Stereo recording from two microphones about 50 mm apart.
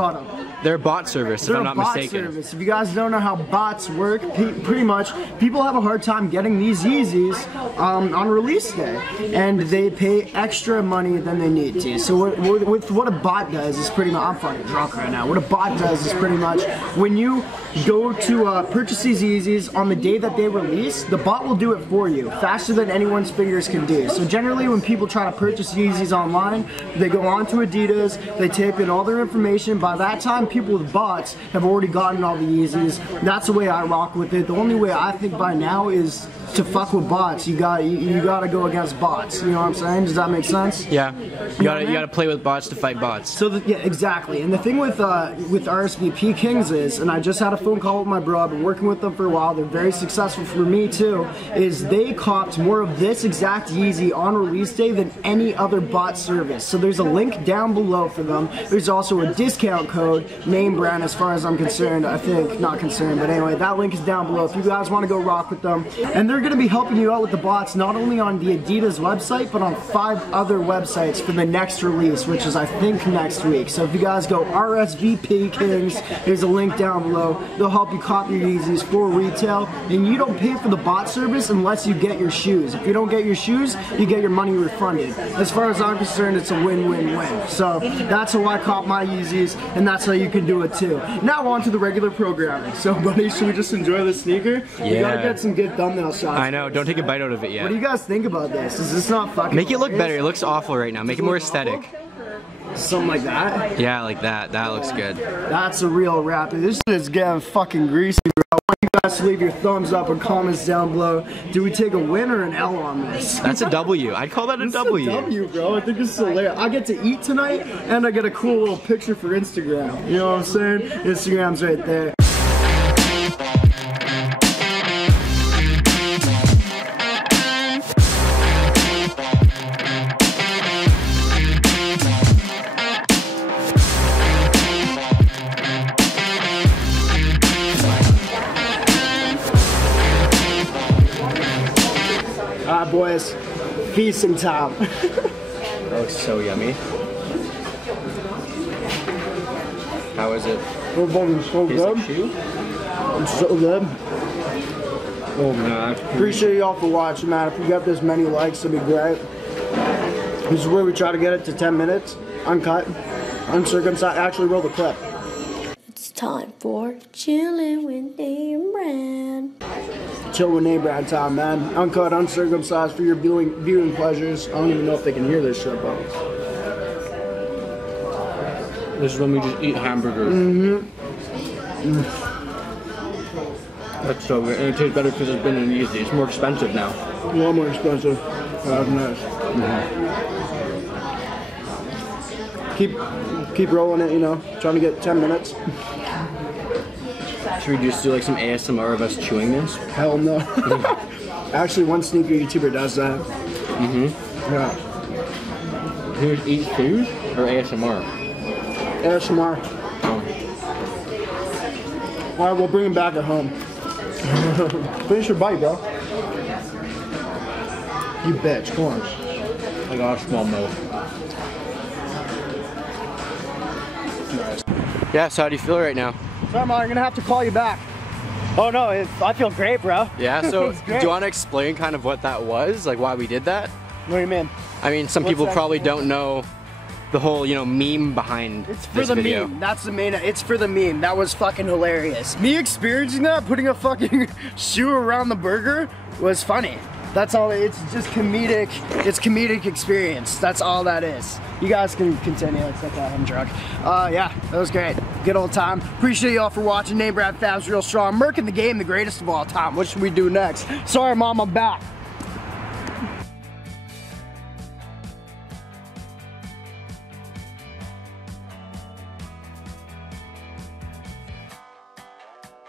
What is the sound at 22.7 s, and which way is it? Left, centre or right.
A man's voice, centre.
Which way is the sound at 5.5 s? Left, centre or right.
Right.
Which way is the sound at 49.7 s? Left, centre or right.
Centre.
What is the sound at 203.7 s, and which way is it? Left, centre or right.
Speech, centre.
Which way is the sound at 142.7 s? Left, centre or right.
Centre.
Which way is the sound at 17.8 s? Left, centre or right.
Centre.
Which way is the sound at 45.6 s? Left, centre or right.
Centre.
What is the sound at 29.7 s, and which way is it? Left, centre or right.
A man's voice, centre.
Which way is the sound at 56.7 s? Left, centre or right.
Centre.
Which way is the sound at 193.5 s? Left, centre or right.
Centre.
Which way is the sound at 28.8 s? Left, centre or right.
Centre.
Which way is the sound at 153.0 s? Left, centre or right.
Centre.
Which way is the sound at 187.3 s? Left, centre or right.
Centre.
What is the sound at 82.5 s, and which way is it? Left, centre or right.
Speech, centre.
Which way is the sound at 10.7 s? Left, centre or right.
Right.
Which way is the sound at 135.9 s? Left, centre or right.
Centre.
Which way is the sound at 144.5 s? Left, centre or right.
Centre.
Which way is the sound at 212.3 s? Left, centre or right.
Centre.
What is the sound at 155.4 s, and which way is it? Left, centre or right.
A man's voice, centre.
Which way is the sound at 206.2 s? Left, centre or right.
Centre.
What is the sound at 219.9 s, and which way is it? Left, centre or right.
A man's voice, centre.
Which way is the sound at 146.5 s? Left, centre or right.
Centre.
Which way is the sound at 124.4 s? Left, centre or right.
Centre.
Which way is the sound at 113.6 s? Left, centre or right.
Right.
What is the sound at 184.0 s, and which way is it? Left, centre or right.
Speech, centre.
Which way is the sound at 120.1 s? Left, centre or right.
Centre.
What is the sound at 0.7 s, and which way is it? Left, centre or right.
Speech, right.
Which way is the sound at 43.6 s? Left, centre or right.
Centre.